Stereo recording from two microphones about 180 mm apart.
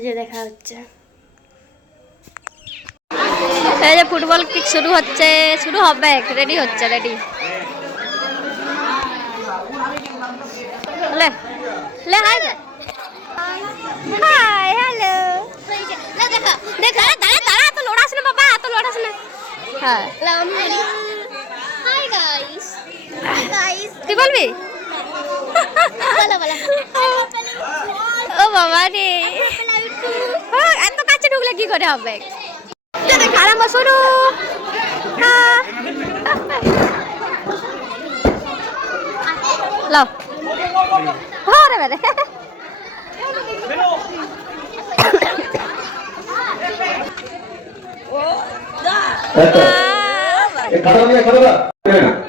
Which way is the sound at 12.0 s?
10° right (ahead or behind).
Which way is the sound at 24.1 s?
Centre (ahead or behind).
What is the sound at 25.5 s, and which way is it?
A woman's voice, centre (ahead or behind).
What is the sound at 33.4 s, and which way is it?
A woman's voice, 10° right (ahead or behind).